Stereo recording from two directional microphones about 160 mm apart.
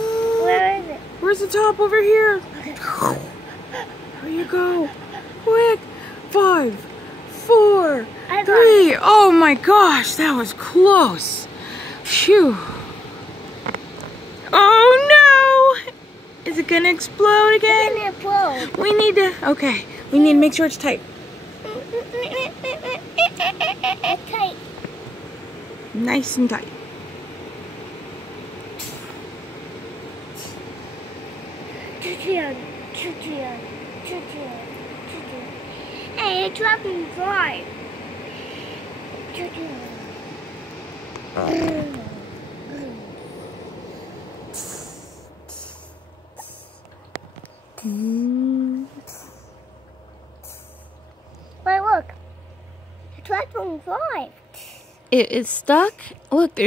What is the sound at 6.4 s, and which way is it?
Speech, 25° left (ahead or behind).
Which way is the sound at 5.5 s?
5° left (ahead or behind).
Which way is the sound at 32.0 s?
15° right (ahead or behind).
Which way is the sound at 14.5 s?
5° left (ahead or behind).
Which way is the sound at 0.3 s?
5° left (ahead or behind).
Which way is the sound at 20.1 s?
Centre (ahead or behind).